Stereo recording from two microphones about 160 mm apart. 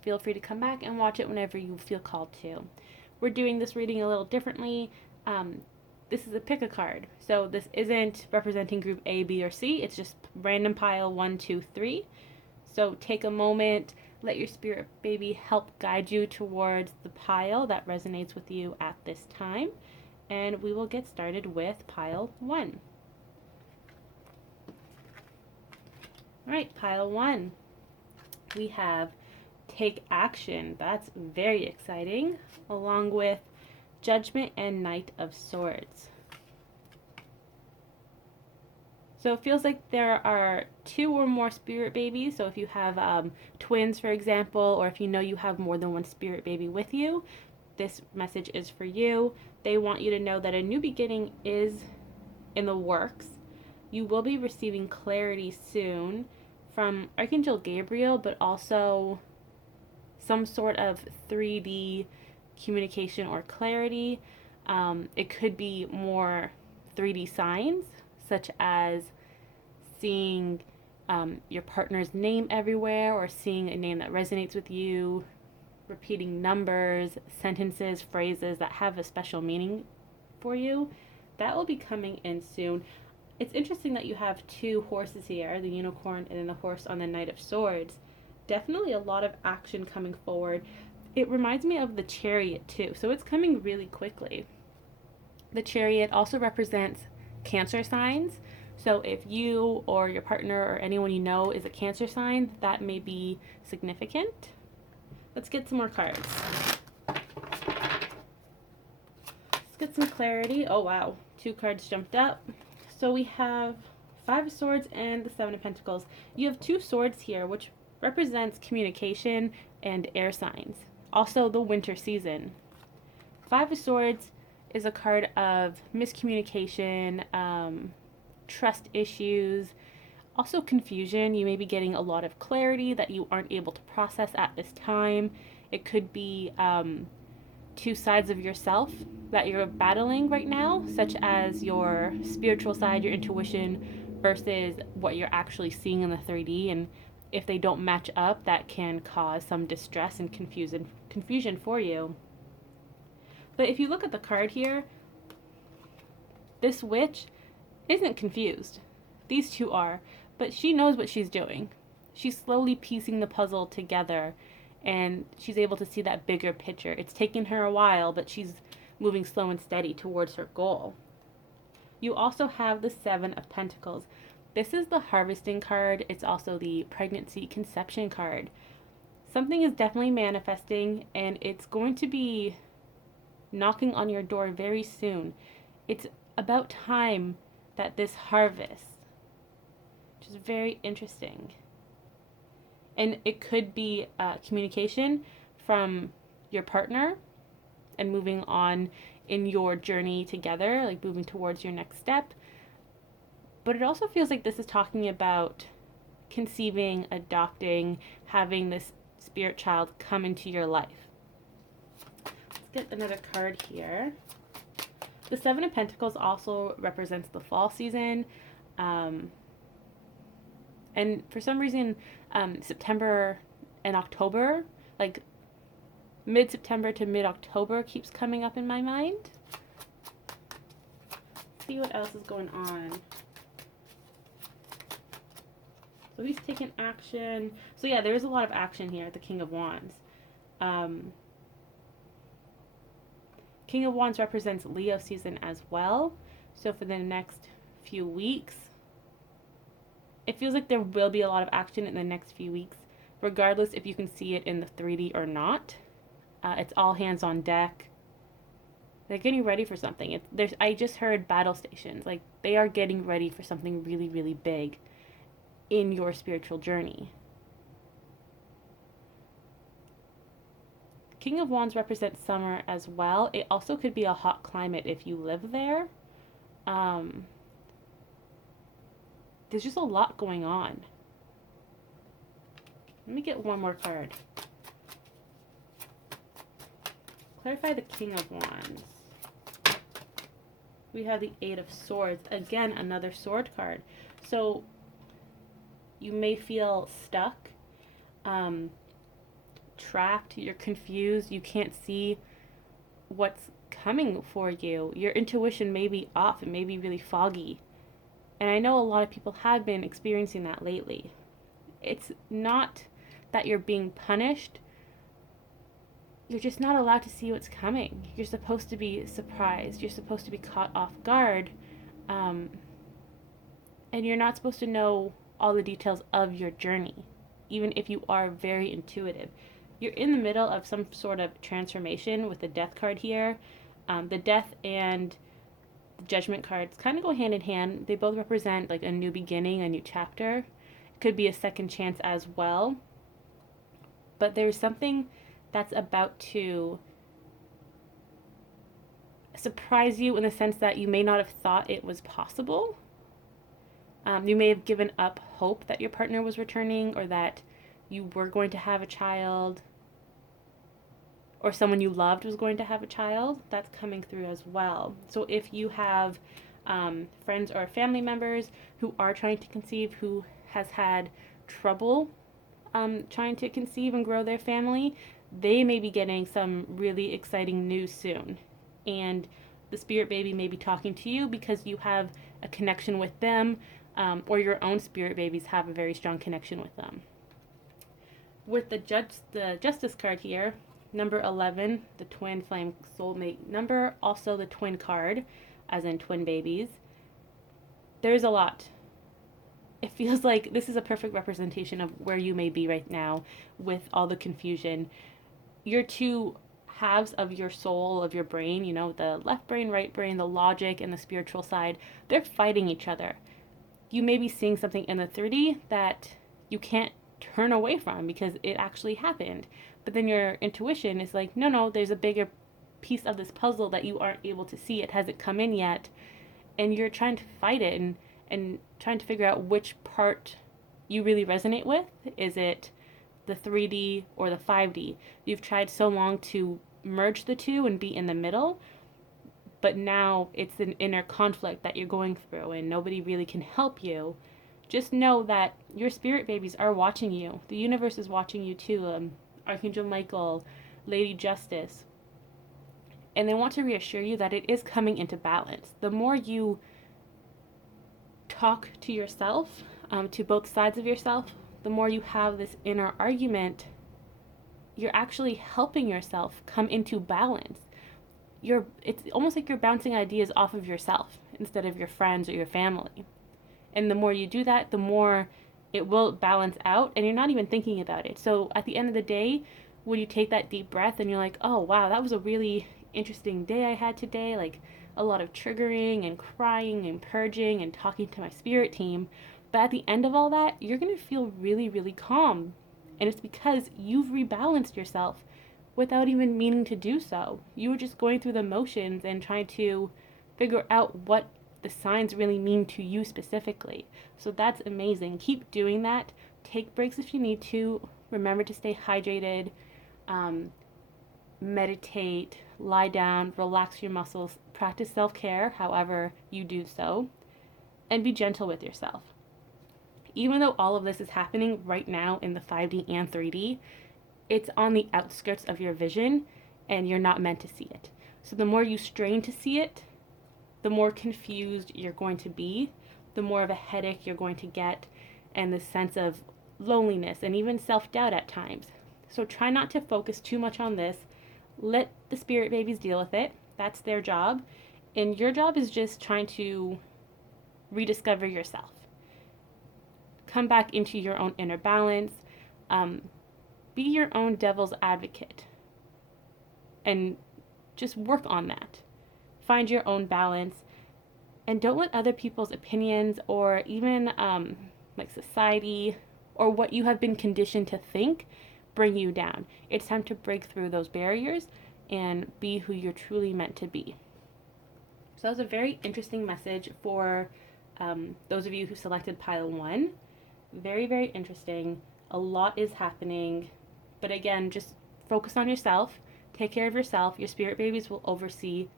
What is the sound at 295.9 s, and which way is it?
Speech, 40° right (ahead or behind).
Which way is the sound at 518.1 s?
40° right (ahead or behind).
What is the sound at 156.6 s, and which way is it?
A woman's voice, 35° right (ahead or behind).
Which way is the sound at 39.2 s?
45° right (ahead or behind).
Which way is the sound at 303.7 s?
50° right (ahead or behind).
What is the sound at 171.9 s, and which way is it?
A woman's voice, 40° right (ahead or behind).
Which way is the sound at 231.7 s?
45° right (ahead or behind).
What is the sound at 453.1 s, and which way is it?
A woman's voice, 40° right (ahead or behind).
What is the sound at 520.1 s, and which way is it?
Speech, 40° right (ahead or behind).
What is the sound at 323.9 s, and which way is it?
A woman's voice, 50° right (ahead or behind).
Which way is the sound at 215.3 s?
40° right (ahead or behind).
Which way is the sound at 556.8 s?
40° right (ahead or behind).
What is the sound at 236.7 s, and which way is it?
Speech, 45° right (ahead or behind).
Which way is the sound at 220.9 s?
50° right (ahead or behind).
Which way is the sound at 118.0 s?
40° right (ahead or behind).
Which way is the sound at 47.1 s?
45° right (ahead or behind).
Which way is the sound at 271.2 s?
40° right (ahead or behind).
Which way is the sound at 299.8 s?
45° right (ahead or behind).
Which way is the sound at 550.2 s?
40° right (ahead or behind).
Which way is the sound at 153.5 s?
40° right (ahead or behind).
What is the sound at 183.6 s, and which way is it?
Speech, 40° right (ahead or behind).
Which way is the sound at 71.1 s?
45° right (ahead or behind).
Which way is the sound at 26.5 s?
50° right (ahead or behind).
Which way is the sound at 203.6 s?
45° right (ahead or behind).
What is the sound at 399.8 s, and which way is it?
A woman's voice, 40° right (ahead or behind).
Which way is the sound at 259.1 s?
45° right (ahead or behind).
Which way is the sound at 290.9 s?
40° right (ahead or behind).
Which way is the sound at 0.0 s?
50° right (ahead or behind).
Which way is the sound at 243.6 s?
40° right (ahead or behind).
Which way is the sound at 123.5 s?
40° right (ahead or behind).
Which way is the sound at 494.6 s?
40° right (ahead or behind).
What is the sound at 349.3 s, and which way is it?
A woman's voice, 45° right (ahead or behind).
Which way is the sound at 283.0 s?
50° right (ahead or behind).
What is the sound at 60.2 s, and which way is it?
Speech, 50° right (ahead or behind).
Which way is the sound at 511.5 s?
50° right (ahead or behind).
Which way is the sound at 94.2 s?
55° right (ahead or behind).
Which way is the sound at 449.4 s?
55° right (ahead or behind).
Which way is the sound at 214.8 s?
25° right (ahead or behind).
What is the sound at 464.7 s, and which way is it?
A woman's voice, 40° right (ahead or behind).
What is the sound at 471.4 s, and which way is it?
Speech, 45° right (ahead or behind).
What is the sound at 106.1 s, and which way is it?
Speech, 20° right (ahead or behind).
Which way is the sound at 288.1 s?
25° right (ahead or behind).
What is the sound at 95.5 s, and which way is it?
A woman's voice, 50° right (ahead or behind).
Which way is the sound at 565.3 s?
40° right (ahead or behind).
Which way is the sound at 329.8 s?
45° right (ahead or behind).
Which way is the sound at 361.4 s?
50° right (ahead or behind).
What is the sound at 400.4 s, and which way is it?
A woman's voice, 40° right (ahead or behind).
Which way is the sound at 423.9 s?
55° right (ahead or behind).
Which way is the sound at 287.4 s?
45° right (ahead or behind).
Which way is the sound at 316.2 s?
55° right (ahead or behind).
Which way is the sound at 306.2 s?
45° right (ahead or behind).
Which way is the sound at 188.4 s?
40° right (ahead or behind).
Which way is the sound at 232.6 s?
20° right (ahead or behind).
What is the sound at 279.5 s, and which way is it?
A woman's voice, 40° right (ahead or behind).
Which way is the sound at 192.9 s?
35° right (ahead or behind).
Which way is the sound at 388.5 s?
45° right (ahead or behind).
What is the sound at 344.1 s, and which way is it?
A woman's voice, 40° right (ahead or behind).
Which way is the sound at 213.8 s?
40° right (ahead or behind).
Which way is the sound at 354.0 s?
50° right (ahead or behind).